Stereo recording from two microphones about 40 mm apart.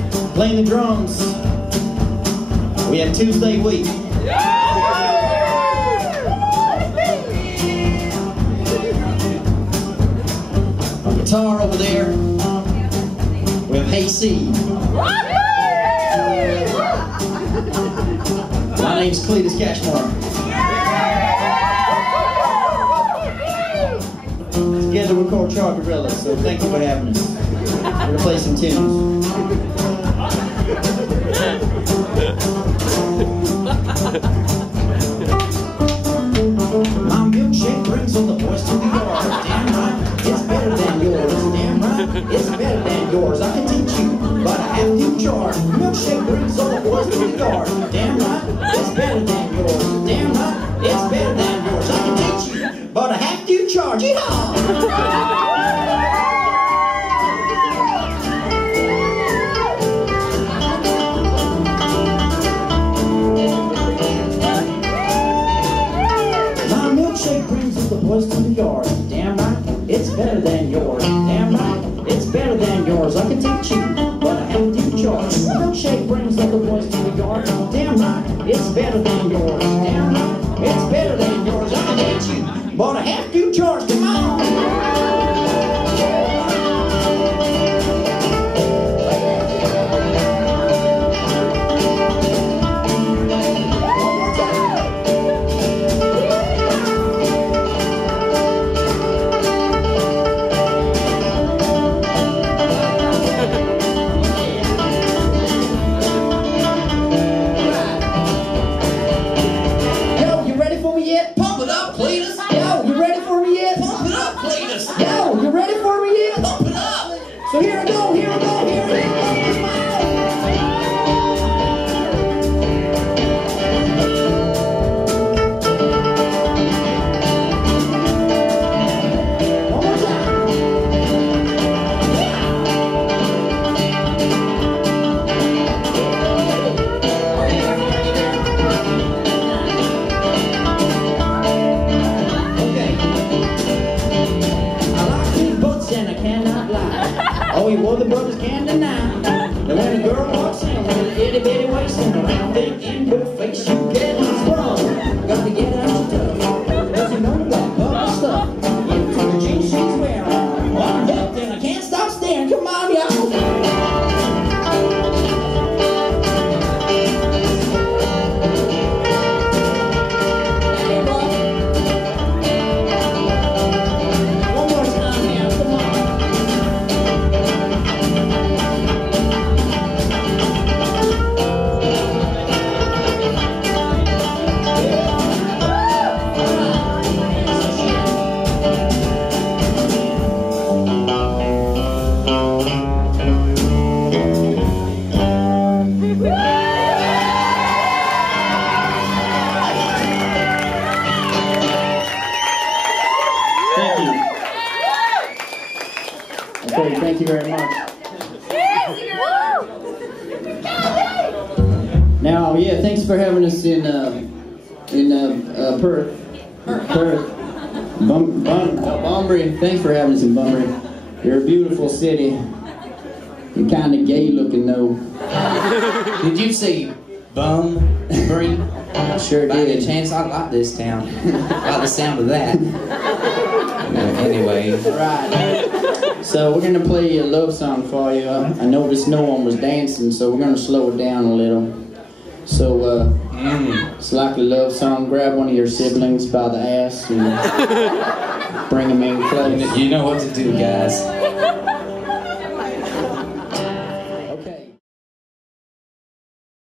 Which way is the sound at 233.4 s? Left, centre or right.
Centre.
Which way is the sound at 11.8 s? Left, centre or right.
Centre.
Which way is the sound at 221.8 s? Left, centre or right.
Right.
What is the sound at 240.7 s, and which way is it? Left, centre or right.
Speech, centre.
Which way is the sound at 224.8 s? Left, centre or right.
Left.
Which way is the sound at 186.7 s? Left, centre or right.
Centre.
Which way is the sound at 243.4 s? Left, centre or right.
Centre.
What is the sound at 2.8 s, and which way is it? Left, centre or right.
Speech, centre.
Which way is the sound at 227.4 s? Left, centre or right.
Left.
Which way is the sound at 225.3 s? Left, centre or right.
Centre.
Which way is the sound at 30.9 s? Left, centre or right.
Centre.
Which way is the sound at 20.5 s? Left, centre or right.
Centre.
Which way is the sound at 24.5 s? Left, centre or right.
Centre.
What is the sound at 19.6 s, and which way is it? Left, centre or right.
Speech, centre.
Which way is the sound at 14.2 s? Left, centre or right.
Centre.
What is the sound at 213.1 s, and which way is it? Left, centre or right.
Speech, centre.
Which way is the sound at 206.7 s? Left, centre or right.
Centre.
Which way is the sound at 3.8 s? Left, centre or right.
Centre.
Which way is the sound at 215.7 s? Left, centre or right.
Left.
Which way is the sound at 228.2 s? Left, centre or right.
Centre.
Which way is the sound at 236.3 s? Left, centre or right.
Centre.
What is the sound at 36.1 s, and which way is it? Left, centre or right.
Music, centre.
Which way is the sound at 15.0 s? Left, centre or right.
Left.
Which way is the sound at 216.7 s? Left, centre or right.
Centre.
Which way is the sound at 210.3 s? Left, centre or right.
Centre.